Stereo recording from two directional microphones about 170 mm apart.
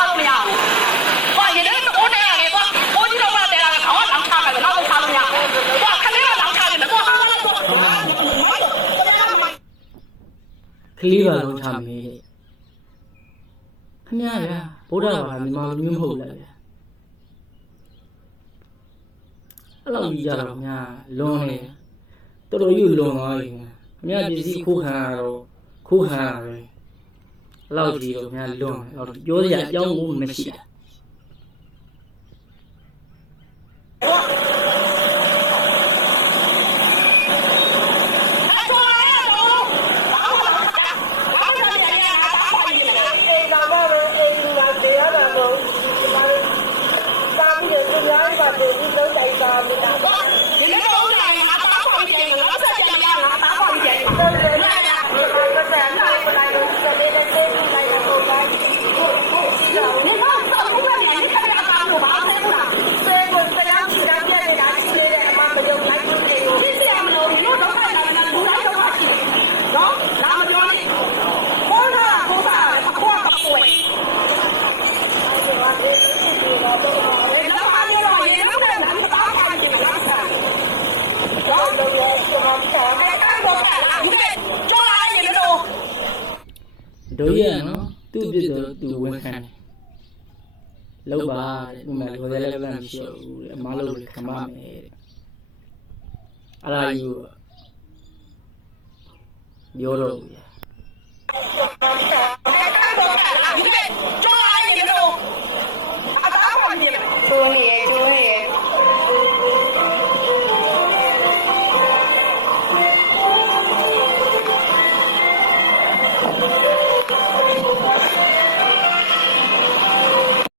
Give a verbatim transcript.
လို့မရဘူး။ဘာရင်လည်းကိုနေရတယ်ကွာ။ကိုကြီးတော့ကတဲလာတယ်ခေါင်းကလောင်ချတယ်နောက်တော့ချလို့မရဘူး။ကွာခလေးကလောင်ချတယ်တော့ဟာလားတော့ခလေးပါလောင်ချမယ်။ခင်ဗျာဗျာဗုဒ္ဓဘာသာမြန်မာလူမျိုးမဟုတ်လားဗျာ။အဲ့လိုကြီးကြတော့ခင်ဗျာလွန်နေတော်တော်ကြီးလွန်သွားပြီခင်ဗျာပစ္စည်းခိုးခံရတော့ခိုးခံရတယ်။လောက်ကြီးတော့ခင်ဗျာလွန်တော့ပြောစရာအကြောင်းကိုမရှိတာတို့ရနော်သူ့ပြစ်တော့သူဝန်ခံတယ်လောက်ပါတဲ့ဒီမှာလိုတယ်လည်းလည်းမရှိဘူးတဲ့အမားလို့ခမမယ်တဲ့အဲ့ဒါယူပြောတော့ဘူး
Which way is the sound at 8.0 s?
25° left (ahead or behind).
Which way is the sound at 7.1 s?
20° left (ahead or behind).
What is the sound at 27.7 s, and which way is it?
Speech, centre (ahead or behind).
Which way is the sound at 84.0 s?
20° left (ahead or behind).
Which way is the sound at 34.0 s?
20° left (ahead or behind).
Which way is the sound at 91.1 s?
Centre (ahead or behind).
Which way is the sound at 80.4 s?
20° left (ahead or behind).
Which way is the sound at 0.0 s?
5° left (ahead or behind).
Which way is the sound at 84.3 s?
20° left (ahead or behind).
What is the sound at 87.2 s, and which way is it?
A man's voice, centre (ahead or behind).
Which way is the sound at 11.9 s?
Centre (ahead or behind).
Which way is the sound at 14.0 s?
15° left (ahead or behind).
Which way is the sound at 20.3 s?
Centre (ahead or behind).